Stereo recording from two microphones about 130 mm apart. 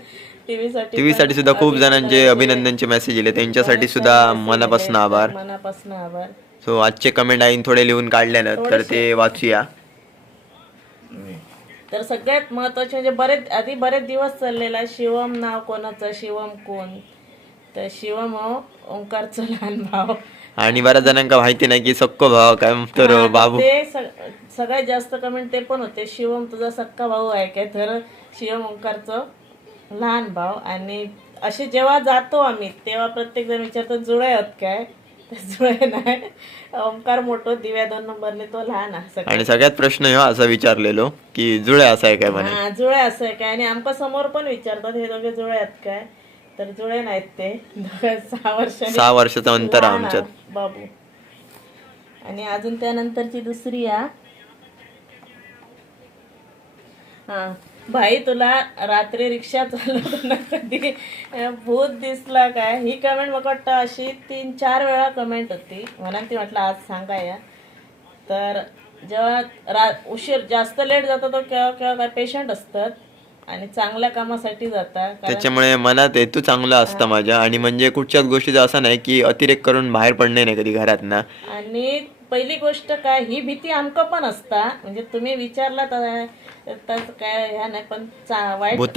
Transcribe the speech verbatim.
TV साठी सुद्धा खूप जणांचे अभिनंदनचे मेसेज दिले, त्यांच्यासाठी सुद्धा मनापासून आभार मनापासून आभार सो आजचे कमेंट आईन थोडे लिहून काढलेले तर ते वाचूया. तर सगळ्यात महत्वाचे म्हणजे बरेच आधी बरेच दिवस चाललेला शिवम नाव कोणाचं, शिवम कोण, तर शिवम हो ओंकारचा लहान भाव आणि बऱ्याच जणांना माहिती नाही की सक्को भाव काय तर बाबू. ते सगळ्यात जास्त कमेंट ते पण होते शिवम तुझा सक्का भाऊ आहे काय, तर शिवम ओंकारचं लहान भाव. आणि असे जेव्हा जातो आम्ही तेव्हा प्रत्येक जण विचारतो जुळे आहेत काय, जुळे नाही, ओंकार मोठो दिव्या दोन नंबरने तो लहान आहे. आणि सगळ्यात प्रश्न ह्यो असा विचारलेलो की जुळे असं आहे काय म्हणे, हा जुळे असं आहे काय. आणि आमका समोर पण विचारतात हे दोघे जुळे आहेत काय, तर जुळे नाहीत ते सहा वर्ष सहा वर्षाचं अंतर आहे आमच्यात बाबू. आणि अजून त्यानंतरची दुसरी आ हा भाई तुला रात्री रिक्षा चालवताना कधी भूत दिसला काय, ही कमेंट मला वाटतं अशी तीन चार वेळा कमेंट होती म्हणून ती म्हटलं आज सांगा या. तर जेव्हा रा उशीर जास्त लेट जातो तो केव्हा केव्हा काय पेशंट असतात आणि चांगल्या कामासाठी जातात, त्याच्यामुळे मनात हेतू चांगला असतं माझ्या. आणि म्हणजे कुठच्याच गोष्टीचा असं नाही की अतिरेक करून बाहेर पडणे नाही कधी घरात ना. आणि पहिली गोष्ट काय ही भीती आमका पण असता, म्हणजे तुम्ही विचारला तर काय ह्या नाही पण वाईट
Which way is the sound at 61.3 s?
40° right (ahead or behind).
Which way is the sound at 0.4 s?
45° right (ahead or behind).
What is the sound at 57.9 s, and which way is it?
Speech, 70° right (ahead or behind).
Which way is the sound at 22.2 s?
50° right (ahead or behind).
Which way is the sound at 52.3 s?
30° right (ahead or behind).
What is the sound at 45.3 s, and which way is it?
A woman's voice, 30° right (ahead or behind).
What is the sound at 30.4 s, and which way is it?
Speech, 35° right (ahead or behind).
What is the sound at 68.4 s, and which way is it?
Speech, 45° right (ahead or behind).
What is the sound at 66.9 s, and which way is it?
Speech, 35° right (ahead or behind).